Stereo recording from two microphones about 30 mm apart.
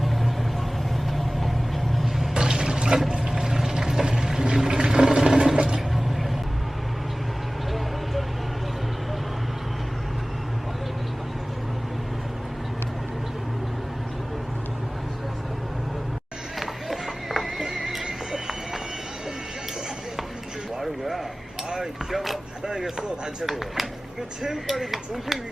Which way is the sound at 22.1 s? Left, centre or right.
Centre.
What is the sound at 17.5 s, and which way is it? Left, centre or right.
Music, centre.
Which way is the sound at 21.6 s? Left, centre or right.
Centre.